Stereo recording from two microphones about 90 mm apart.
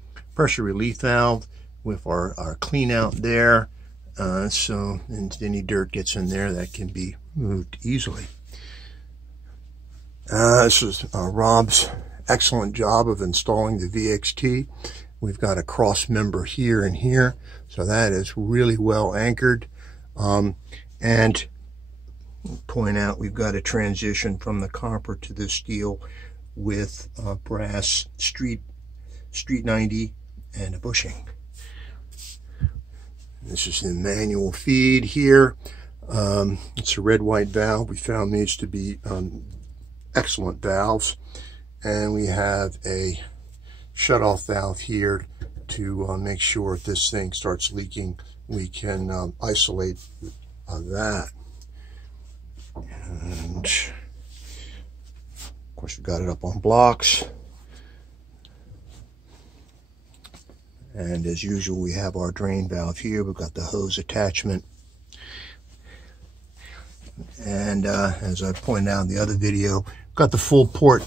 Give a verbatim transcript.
pressure relief valve with our, our clean out there. Uh, so and if any dirt gets in there, that can be moved easily. Uh, this is uh, Rob's excellent job of installing the V X T. We've got a cross member here and here, so that is really well anchored. Um, and point out we've got a transition from the copper to the steel with uh, brass street street ninety and a bushing. This is the manual feed here. Um, it's a red white valve. We found these to be um, excellent valves, and we have a shut-off valve here to uh, make sure if this thing starts leaking, we can um, isolate uh, that. And of course, we've got it up on blocks. And as usual, we have our drain valve here. We've got the hose attachment. And uh, as I pointed out in the other video, got the full port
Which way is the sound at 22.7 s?
Centre (ahead or behind).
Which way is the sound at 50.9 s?
25° right (ahead or behind).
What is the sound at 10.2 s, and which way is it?
Speech, 30° right (ahead or behind).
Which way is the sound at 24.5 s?
5° right (ahead or behind).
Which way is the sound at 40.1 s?
15° right (ahead or behind).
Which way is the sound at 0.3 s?
10° right (ahead or behind).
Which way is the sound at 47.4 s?
50° right (ahead or behind).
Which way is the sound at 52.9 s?
10° right (ahead or behind).